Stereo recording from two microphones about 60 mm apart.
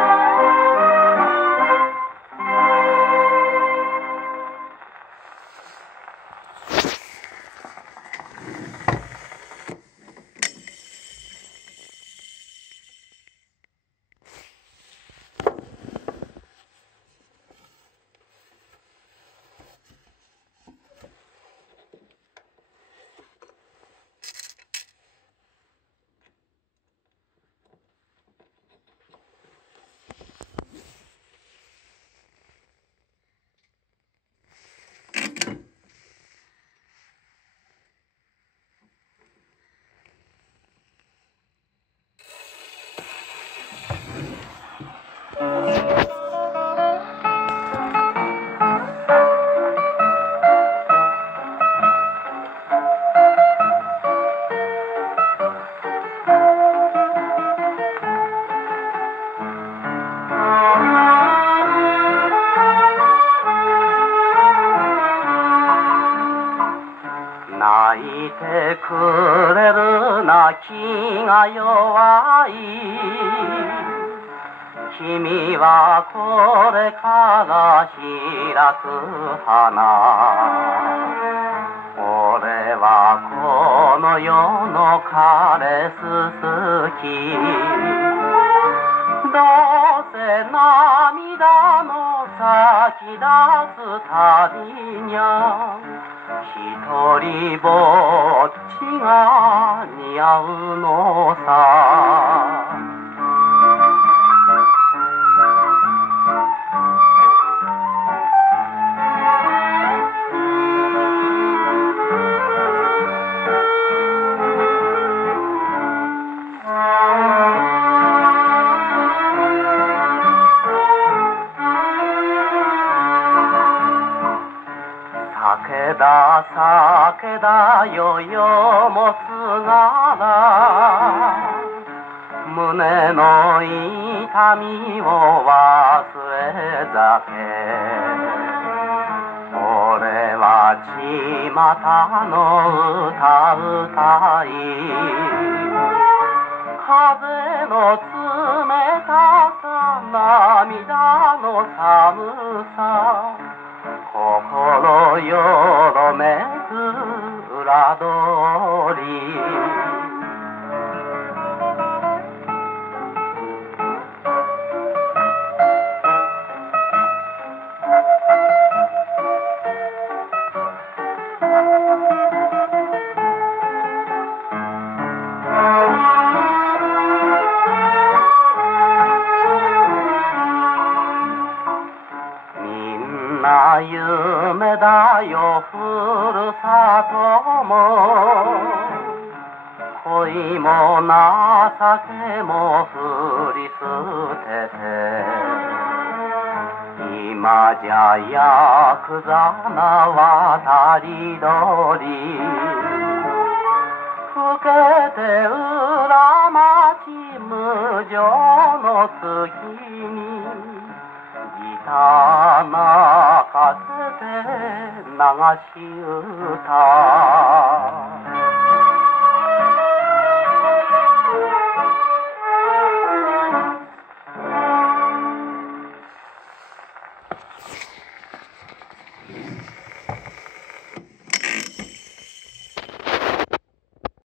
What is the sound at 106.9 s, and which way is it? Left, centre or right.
Music, right.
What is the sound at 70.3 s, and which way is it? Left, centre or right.
Music, right.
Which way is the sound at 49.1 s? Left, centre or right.
Right.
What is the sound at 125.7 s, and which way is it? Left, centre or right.
Mantra, right.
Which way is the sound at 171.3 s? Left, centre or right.
Right.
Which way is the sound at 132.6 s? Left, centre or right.
Right.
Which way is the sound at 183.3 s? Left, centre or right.
Right.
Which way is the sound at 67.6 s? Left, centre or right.
Right.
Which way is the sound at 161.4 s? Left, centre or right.
Right.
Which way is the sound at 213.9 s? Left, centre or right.
Right.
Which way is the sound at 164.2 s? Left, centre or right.
Right.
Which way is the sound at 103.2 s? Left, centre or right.
Right.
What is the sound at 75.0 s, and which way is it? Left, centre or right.
Music, right.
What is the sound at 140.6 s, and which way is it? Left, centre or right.
Music, right.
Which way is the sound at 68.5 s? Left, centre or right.
Right.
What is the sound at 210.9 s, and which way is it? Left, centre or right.
Music, centre.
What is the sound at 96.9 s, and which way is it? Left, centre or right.
Music, right.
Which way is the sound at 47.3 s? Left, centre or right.
Right.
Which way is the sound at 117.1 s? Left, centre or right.
Right.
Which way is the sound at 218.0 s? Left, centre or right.
Right.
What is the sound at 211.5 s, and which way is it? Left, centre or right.
Insect, right.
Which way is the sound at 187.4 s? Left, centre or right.
Right.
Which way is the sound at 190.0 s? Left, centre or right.
Right.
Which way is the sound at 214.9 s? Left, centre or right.
Right.